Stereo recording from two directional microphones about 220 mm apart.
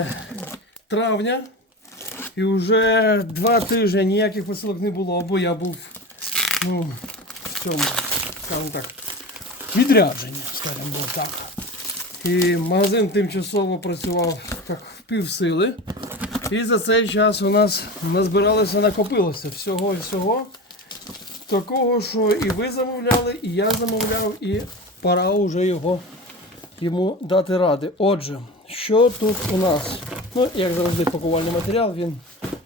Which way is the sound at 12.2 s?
50° left (ahead or behind).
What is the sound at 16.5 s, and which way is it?
Speech, 55° left (ahead or behind).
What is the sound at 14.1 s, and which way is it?
Speech, 15° left (ahead or behind).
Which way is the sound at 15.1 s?
50° left (ahead or behind).